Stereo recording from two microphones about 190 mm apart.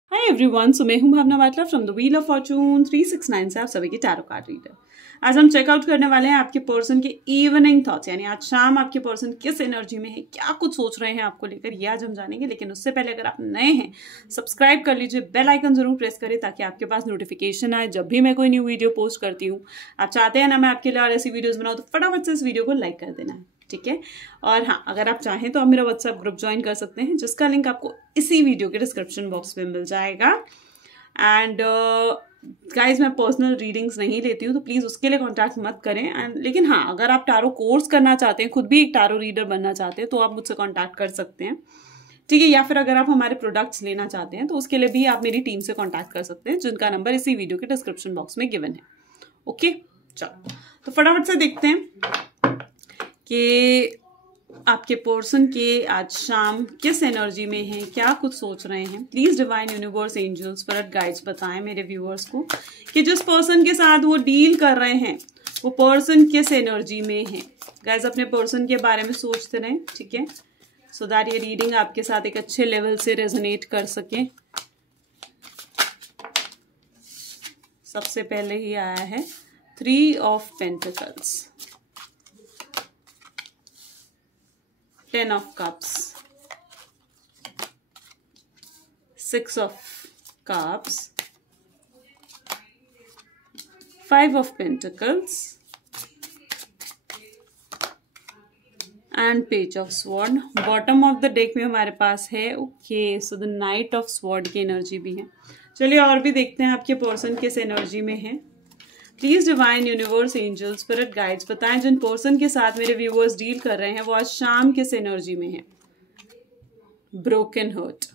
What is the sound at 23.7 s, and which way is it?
A woman's voice, 60° right (ahead or behind).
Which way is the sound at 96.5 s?
25° right (ahead or behind).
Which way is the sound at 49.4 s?
55° right (ahead or behind).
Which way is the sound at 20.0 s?
60° right (ahead or behind).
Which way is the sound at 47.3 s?
55° right (ahead or behind).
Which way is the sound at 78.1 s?
60° right (ahead or behind).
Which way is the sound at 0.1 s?
35° right (ahead or behind).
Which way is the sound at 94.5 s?
60° right (ahead or behind).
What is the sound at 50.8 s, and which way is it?
Speech, 65° right (ahead or behind).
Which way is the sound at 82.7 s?
15° right (ahead or behind).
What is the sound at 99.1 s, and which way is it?
Speech, 60° right (ahead or behind).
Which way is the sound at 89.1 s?
60° right (ahead or behind).